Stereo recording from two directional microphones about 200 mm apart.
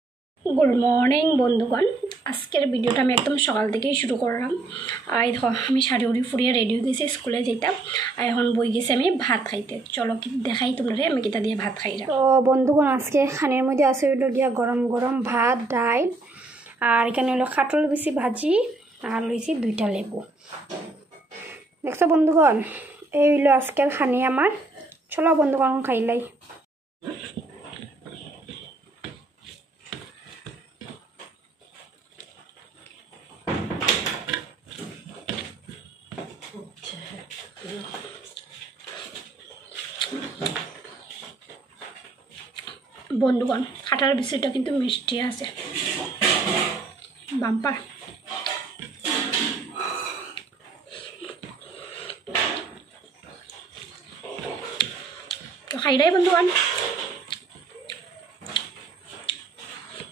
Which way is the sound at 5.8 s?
20° left (ahead or behind).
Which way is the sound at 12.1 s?
15° right (ahead or behind).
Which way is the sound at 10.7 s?
5° left (ahead or behind).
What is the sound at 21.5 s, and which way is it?
A woman's voice, 10° right (ahead or behind).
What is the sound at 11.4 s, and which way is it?
Speech, 20° left (ahead or behind).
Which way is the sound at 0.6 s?
15° left (ahead or behind).